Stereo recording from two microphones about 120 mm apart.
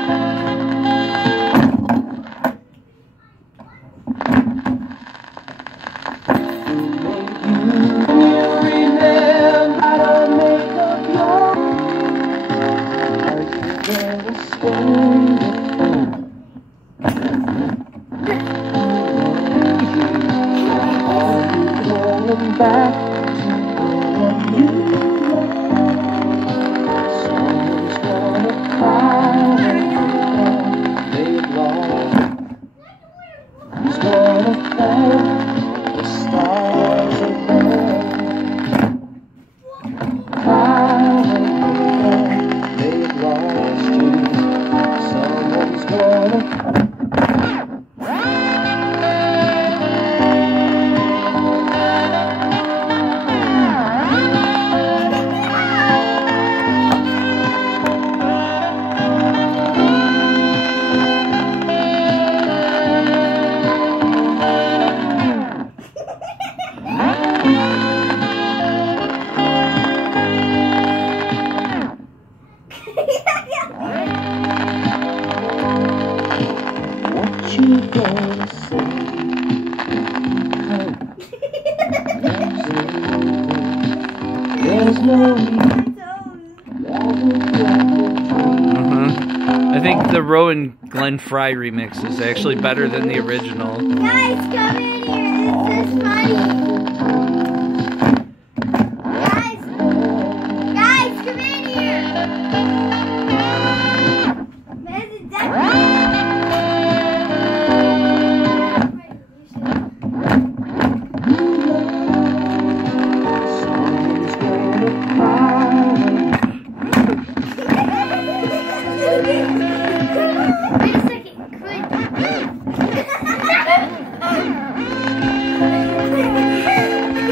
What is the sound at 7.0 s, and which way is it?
Music, 10° right (ahead or behind).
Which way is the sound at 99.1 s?
Centre (ahead or behind).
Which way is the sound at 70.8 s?
5° right (ahead or behind).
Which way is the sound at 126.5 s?
25° right (ahead or behind).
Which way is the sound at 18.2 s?
10° right (ahead or behind).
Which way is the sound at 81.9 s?
10° right (ahead or behind).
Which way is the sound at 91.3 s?
5° right (ahead or behind).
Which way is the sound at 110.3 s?
10° right (ahead or behind).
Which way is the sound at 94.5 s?
10° left (ahead or behind).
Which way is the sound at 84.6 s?
10° right (ahead or behind).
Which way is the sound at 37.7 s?
10° right (ahead or behind).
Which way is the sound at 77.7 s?
60° left (ahead or behind).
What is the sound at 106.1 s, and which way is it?
Music, 10° right (ahead or behind).